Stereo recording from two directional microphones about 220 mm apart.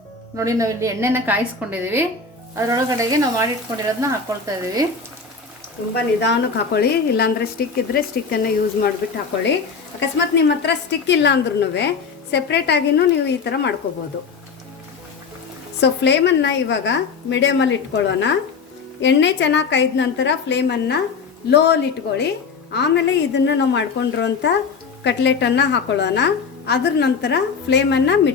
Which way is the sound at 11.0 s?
50° left (ahead or behind).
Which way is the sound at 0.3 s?
15° right (ahead or behind).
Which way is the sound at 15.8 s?
50° left (ahead or behind).